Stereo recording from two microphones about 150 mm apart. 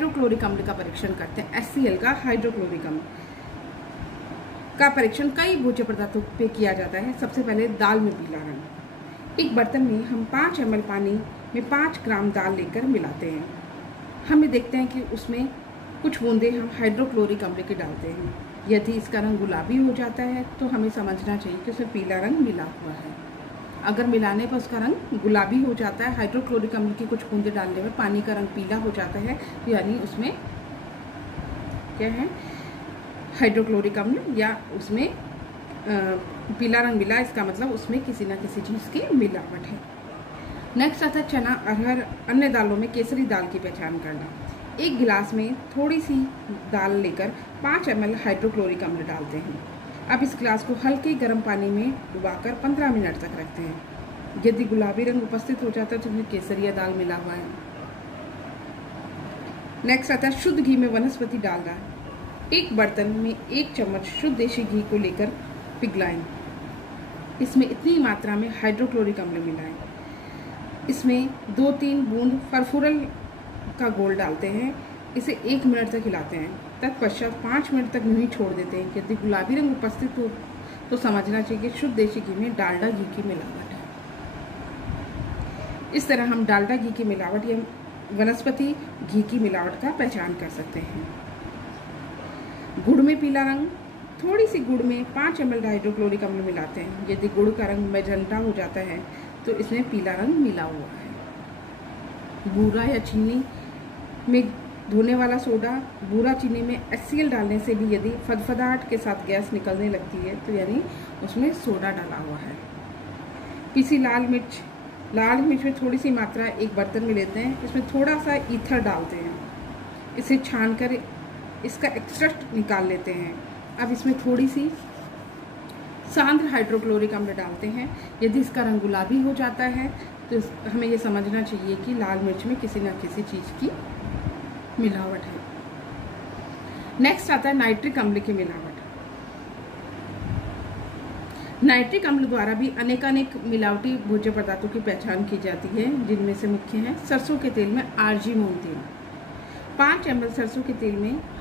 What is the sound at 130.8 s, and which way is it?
A woman's voice, 90° left.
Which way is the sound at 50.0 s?
90° left.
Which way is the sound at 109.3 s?
90° left.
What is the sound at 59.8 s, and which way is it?
A woman's voice, 90° left.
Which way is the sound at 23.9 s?
90° left.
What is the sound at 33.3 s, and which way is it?
A woman's voice, 90° left.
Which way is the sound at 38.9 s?
90° left.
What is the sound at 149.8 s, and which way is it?
A woman's voice, 90° left.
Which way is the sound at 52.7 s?
90° left.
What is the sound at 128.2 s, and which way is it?
A woman's voice, 90° left.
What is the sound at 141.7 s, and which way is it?
A woman's voice, 90° left.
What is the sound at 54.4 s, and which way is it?
A woman's voice, 90° left.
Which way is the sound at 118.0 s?
90° left.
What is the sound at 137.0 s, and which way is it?
A woman's voice, 90° left.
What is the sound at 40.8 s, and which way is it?
A woman's voice, 90° left.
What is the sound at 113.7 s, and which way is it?
A woman's voice, 90° left.